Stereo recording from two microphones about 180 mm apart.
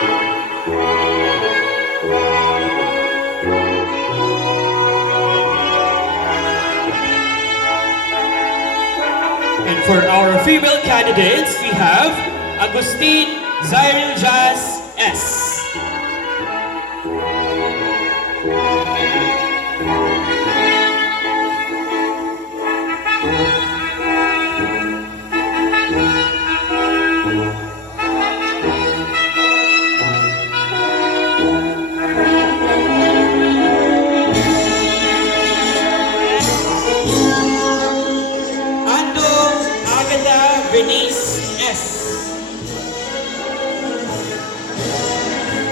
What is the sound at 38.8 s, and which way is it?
Music, 60° left (ahead or behind).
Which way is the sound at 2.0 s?
50° right (ahead or behind).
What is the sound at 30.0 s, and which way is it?
Music, 90° right.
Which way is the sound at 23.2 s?
75° right (ahead or behind).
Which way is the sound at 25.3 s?
75° right (ahead or behind).